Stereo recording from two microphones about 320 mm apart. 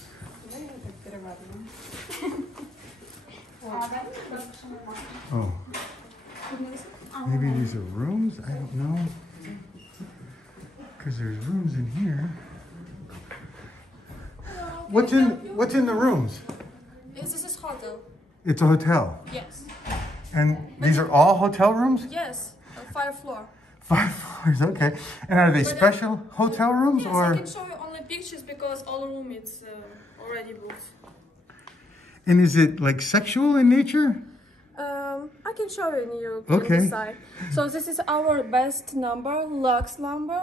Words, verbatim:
Oh, maybe these are rooms? I don't know. Because there's rooms in here. What's in What's in the rooms? This is a hotel. It's a hotel? Yes. And but these are all hotel rooms? Yes, five floor. Five floors, okay. And are they but special uh, hotel rooms? Yes, or? I can show you only pictures because all room is uh, already booked. And is it like sexual in nature? Um, I can show you. You can okay. decide. So this is our best number, Lux number.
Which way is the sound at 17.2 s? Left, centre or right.
Centre.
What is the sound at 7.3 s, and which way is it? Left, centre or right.
Speech, centre.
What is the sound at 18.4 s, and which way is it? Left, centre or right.
A man's voice, centre.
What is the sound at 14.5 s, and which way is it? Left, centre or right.
A woman's voice, centre.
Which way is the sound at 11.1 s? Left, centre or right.
Centre.